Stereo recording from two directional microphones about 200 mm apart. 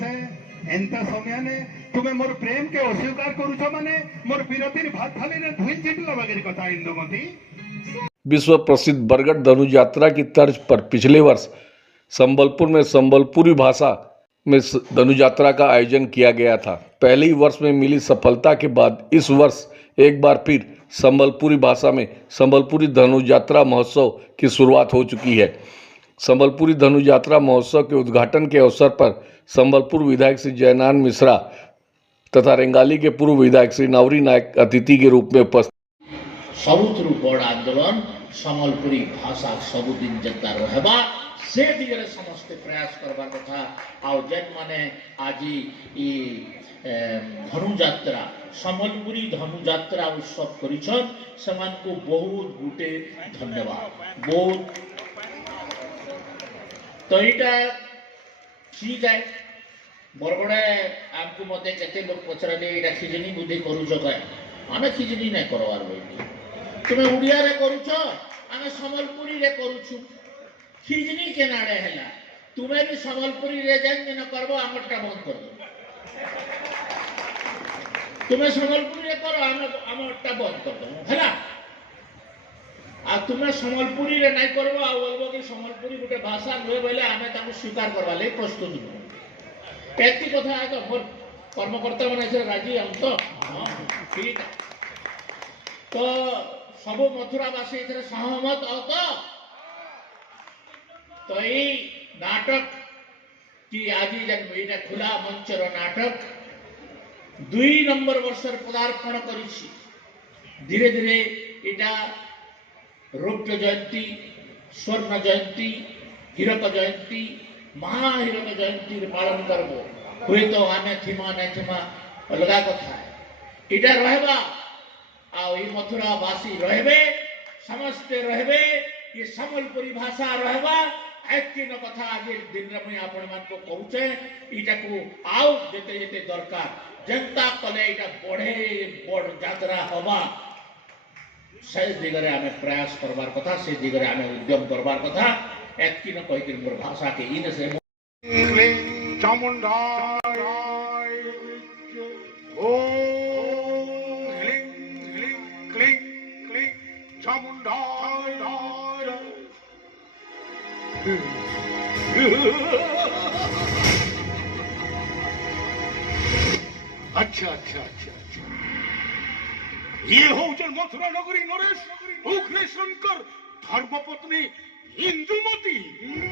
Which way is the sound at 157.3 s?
20° right (ahead or behind).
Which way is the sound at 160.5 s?
25° right (ahead or behind).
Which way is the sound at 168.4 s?
20° right (ahead or behind).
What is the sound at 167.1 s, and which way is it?
A man's voice, 15° right (ahead or behind).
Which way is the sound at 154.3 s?
20° right (ahead or behind).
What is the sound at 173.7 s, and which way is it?
A man's voice, 20° right (ahead or behind).